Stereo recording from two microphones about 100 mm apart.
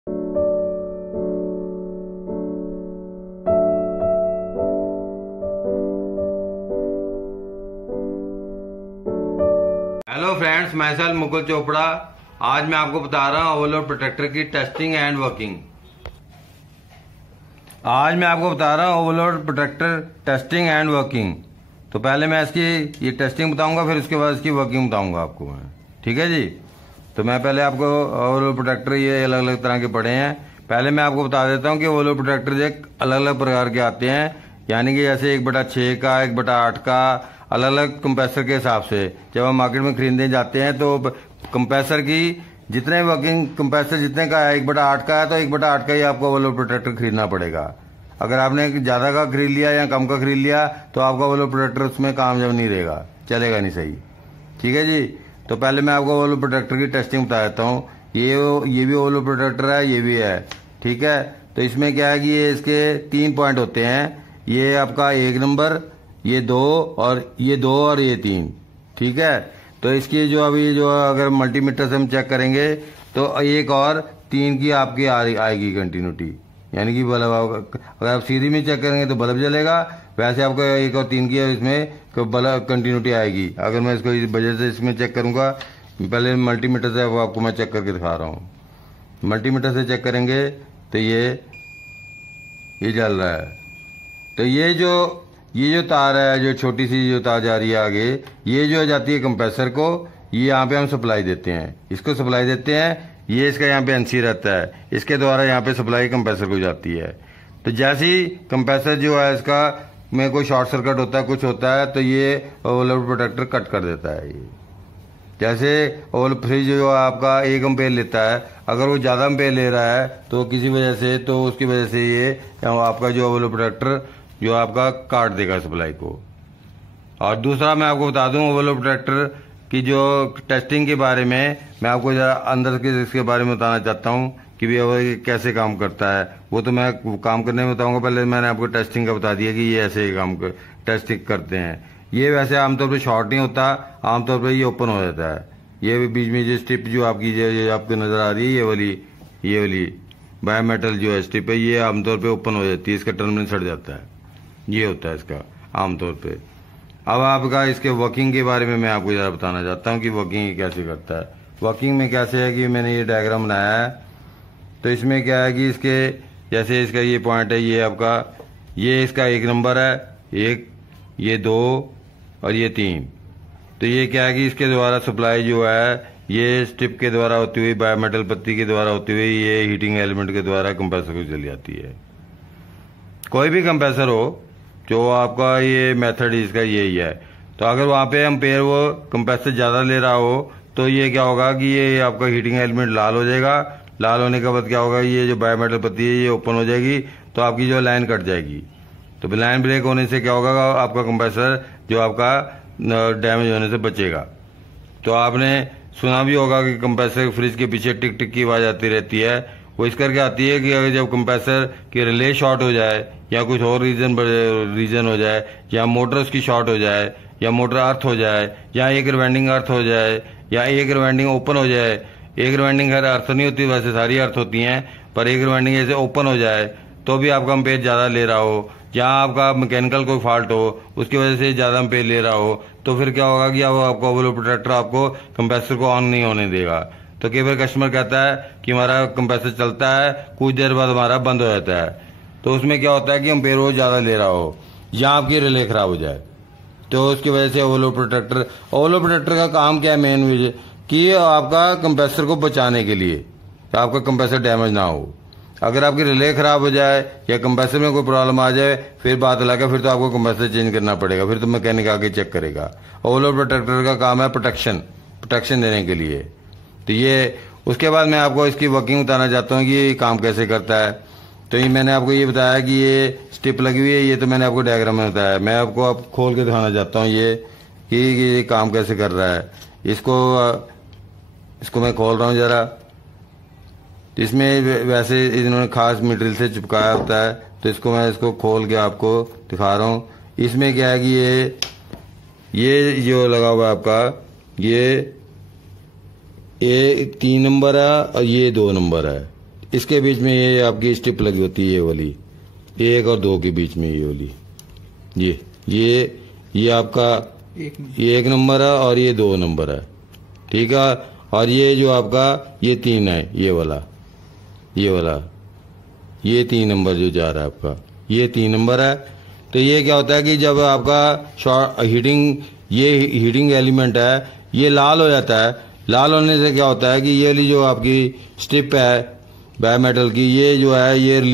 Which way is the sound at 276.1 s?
90° right.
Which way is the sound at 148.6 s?
20° left (ahead or behind).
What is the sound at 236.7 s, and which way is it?
A man's voice, 15° right (ahead or behind).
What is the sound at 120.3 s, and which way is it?
Speech, 50° right (ahead or behind).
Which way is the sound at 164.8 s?
35° left (ahead or behind).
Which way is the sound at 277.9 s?
35° right (ahead or behind).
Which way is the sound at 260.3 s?
35° right (ahead or behind).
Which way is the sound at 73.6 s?
10° left (ahead or behind).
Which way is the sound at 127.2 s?
5° right (ahead or behind).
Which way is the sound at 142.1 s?
30° left (ahead or behind).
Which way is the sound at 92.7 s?
Centre (ahead or behind).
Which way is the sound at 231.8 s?
35° right (ahead or behind).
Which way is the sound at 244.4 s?
60° right (ahead or behind).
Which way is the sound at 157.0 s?
20° left (ahead or behind).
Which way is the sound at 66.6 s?
55° right (ahead or behind).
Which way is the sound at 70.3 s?
50° right (ahead or behind).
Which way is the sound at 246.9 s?
85° right.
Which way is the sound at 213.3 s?
10° right (ahead or behind).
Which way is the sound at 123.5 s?
10° right (ahead or behind).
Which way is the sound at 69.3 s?
30° right (ahead or behind).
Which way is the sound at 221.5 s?
10° right (ahead or behind).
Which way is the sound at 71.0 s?
30° right (ahead or behind).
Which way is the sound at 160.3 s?
30° left (ahead or behind).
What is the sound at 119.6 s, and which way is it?
Speech, 25° right (ahead or behind).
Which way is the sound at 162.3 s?
40° left (ahead or behind).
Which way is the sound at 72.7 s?
10° right (ahead or behind).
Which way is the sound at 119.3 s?
15° right (ahead or behind).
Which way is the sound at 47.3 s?
25° right (ahead or behind).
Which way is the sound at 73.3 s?
25° left (ahead or behind).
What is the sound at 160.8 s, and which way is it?
Speech, 50° left (ahead or behind).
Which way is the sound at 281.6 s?
40° right (ahead or behind).